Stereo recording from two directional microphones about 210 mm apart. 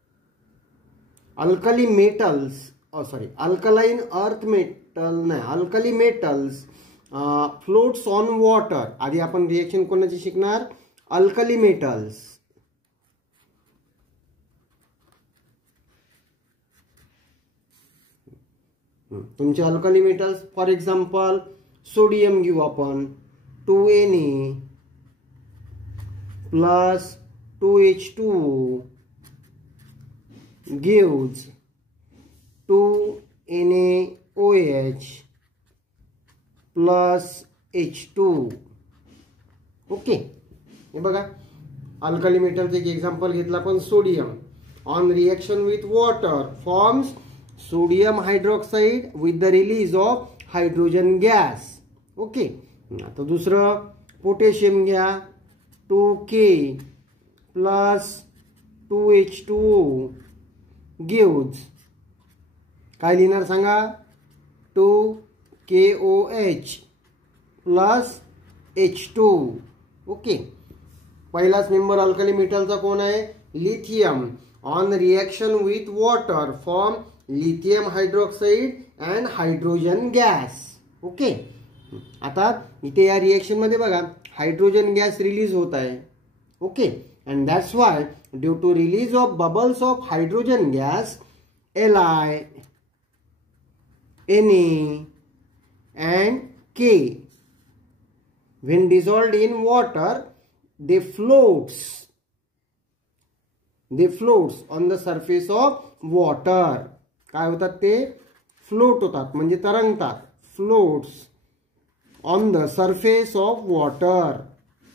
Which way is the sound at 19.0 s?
35° right (ahead or behind).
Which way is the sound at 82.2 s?
30° right (ahead or behind).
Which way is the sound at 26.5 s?
35° right (ahead or behind).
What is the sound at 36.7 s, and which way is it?
Speech, 35° right (ahead or behind).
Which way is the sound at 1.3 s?
40° right (ahead or behind).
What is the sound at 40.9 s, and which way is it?
A man's voice, 30° right (ahead or behind).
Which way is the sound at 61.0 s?
30° right (ahead or behind).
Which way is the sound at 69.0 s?
30° right (ahead or behind).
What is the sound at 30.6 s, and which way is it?
Speech, 35° right (ahead or behind).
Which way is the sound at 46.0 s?
30° right (ahead or behind).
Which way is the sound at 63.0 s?
30° right (ahead or behind).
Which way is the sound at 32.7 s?
35° right (ahead or behind).